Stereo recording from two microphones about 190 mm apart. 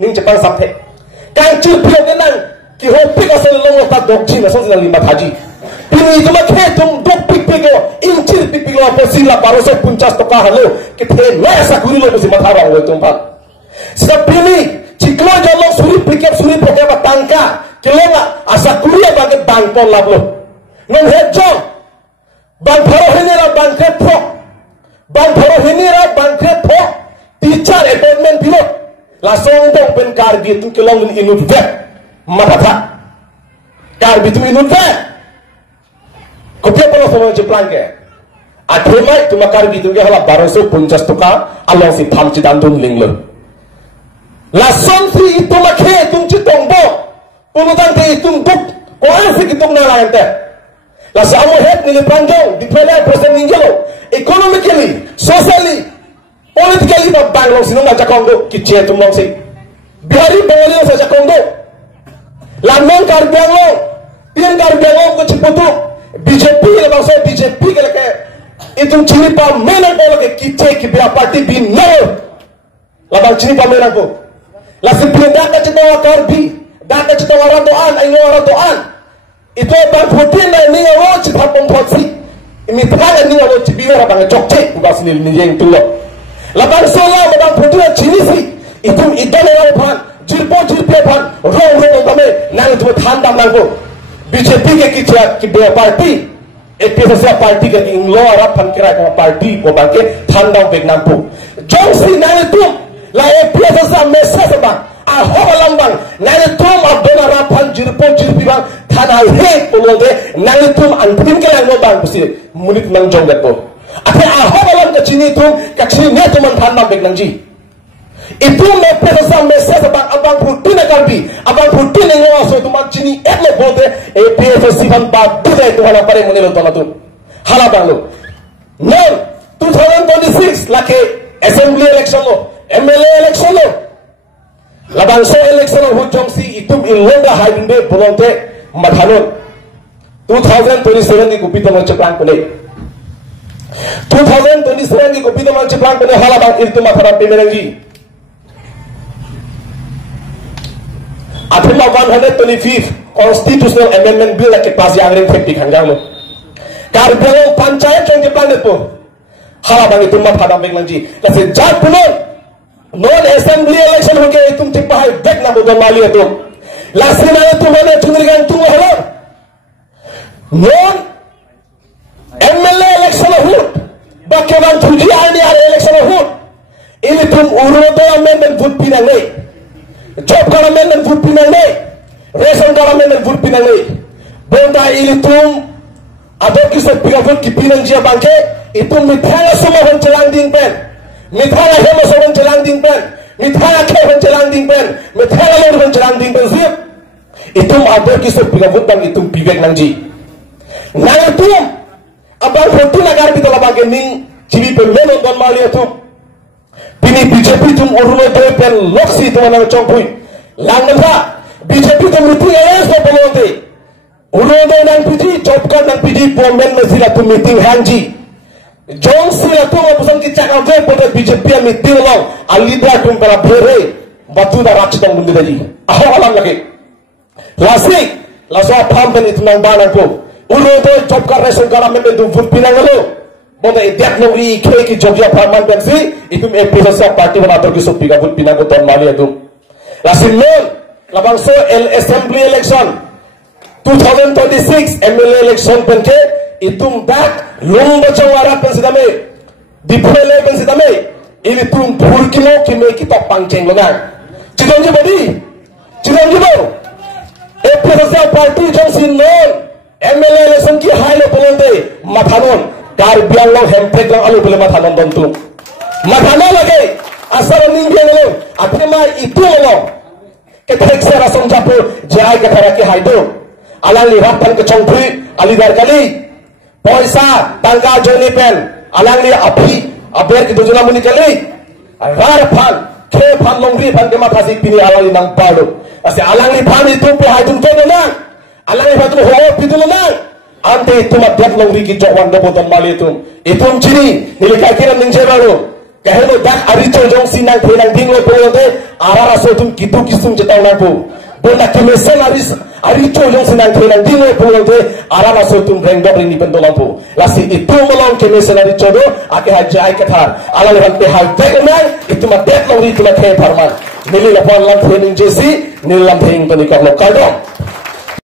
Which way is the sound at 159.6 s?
30° left (ahead or behind).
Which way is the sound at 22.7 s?
35° left (ahead or behind).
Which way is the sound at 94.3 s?
30° left (ahead or behind).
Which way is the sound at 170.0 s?
30° left (ahead or behind).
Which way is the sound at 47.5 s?
30° left (ahead or behind).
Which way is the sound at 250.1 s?
35° left (ahead or behind).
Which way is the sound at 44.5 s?
35° left (ahead or behind).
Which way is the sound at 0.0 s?
35° left (ahead or behind).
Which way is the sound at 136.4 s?
30° left (ahead or behind).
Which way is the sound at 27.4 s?
30° left (ahead or behind).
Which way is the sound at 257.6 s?
35° left (ahead or behind).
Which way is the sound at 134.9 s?
35° left (ahead or behind).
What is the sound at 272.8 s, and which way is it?
A man's voice, 35° left (ahead or behind).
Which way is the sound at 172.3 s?
35° left (ahead or behind).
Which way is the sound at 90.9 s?
30° left (ahead or behind).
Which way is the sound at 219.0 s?
30° left (ahead or behind).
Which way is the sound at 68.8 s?
30° left (ahead or behind).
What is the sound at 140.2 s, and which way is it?
A man's voice, 35° left (ahead or behind).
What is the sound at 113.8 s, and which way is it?
Speech, 35° left (ahead or behind).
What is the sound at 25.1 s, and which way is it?
Music, 35° left (ahead or behind).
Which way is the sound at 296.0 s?
35° left (ahead or behind).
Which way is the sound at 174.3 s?
30° left (ahead or behind).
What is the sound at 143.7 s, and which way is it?
A man's voice, 30° left (ahead or behind).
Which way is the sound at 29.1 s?
30° left (ahead or behind).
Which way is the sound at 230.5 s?
35° left (ahead or behind).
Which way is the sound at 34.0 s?
30° left (ahead or behind).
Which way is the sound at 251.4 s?
30° left (ahead or behind).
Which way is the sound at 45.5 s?
30° left (ahead or behind).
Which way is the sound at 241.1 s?
30° left (ahead or behind).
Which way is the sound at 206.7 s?
30° left (ahead or behind).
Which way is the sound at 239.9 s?
30° left (ahead or behind).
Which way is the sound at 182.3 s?
35° left (ahead or behind).